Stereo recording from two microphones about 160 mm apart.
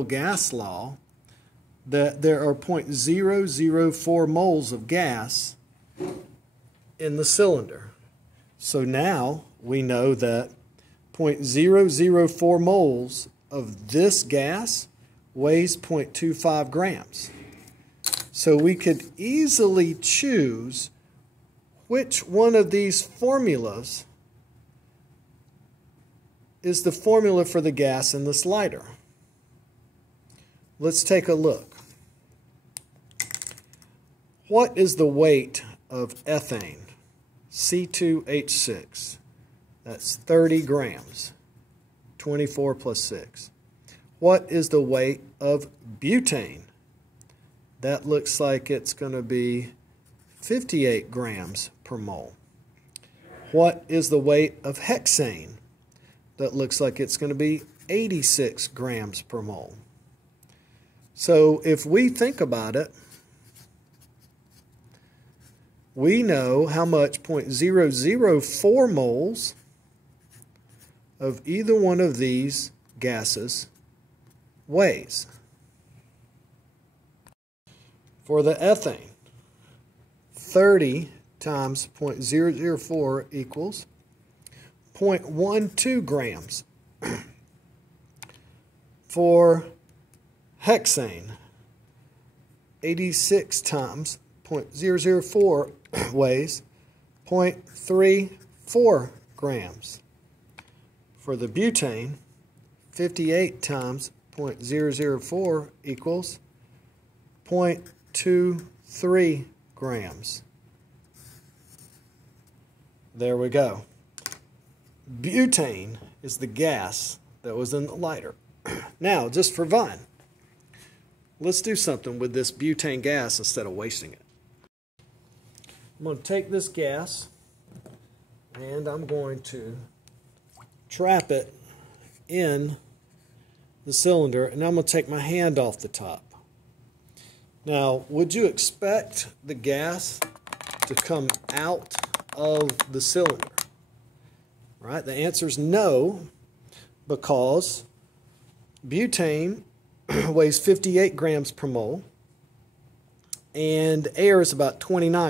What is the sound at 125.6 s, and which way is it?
Speech, 35° right (ahead or behind).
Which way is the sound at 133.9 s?
45° right (ahead or behind).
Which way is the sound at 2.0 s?
10° right (ahead or behind).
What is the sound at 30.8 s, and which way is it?
Speech, 15° right (ahead or behind).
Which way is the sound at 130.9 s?
45° right (ahead or behind).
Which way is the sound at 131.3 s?
45° right (ahead or behind).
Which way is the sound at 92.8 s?
20° right (ahead or behind).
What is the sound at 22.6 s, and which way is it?
Speech, 10° right (ahead or behind).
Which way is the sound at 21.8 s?
5° right (ahead or behind).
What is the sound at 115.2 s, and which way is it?
Speech, 15° right (ahead or behind).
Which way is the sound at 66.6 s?
15° right (ahead or behind).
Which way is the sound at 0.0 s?
10° right (ahead or behind).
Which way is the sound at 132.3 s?
45° right (ahead or behind).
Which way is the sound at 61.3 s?
15° right (ahead or behind).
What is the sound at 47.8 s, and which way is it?
A man's voice, 15° right (ahead or behind).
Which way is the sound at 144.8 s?
15° right (ahead or behind).